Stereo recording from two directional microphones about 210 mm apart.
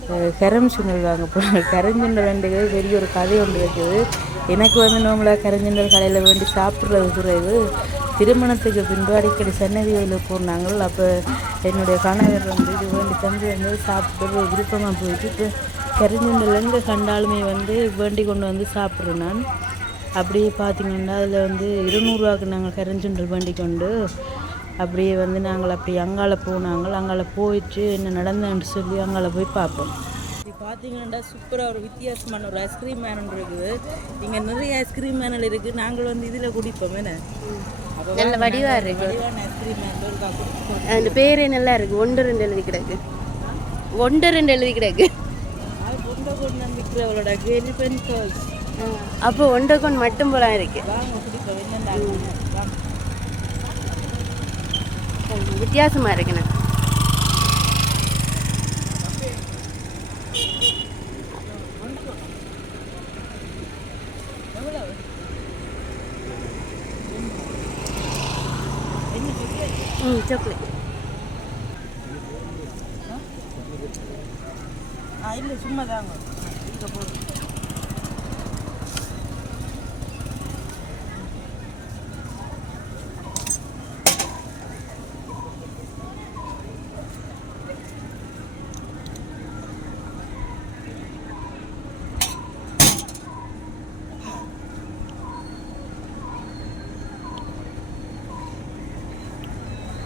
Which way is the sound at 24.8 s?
5° right (ahead or behind).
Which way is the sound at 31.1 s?
30° right (ahead or behind).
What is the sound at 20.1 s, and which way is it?
Speech, 5° right (ahead or behind).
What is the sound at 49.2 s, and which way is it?
Speech, 10° left (ahead or behind).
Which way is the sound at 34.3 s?
35° right (ahead or behind).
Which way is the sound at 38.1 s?
5° left (ahead or behind).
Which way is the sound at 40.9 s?
10° left (ahead or behind).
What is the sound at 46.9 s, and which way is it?
Speech, 45° right (ahead or behind).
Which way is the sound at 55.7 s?
5° left (ahead or behind).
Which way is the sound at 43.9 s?
5° left (ahead or behind).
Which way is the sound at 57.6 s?
40° left (ahead or behind).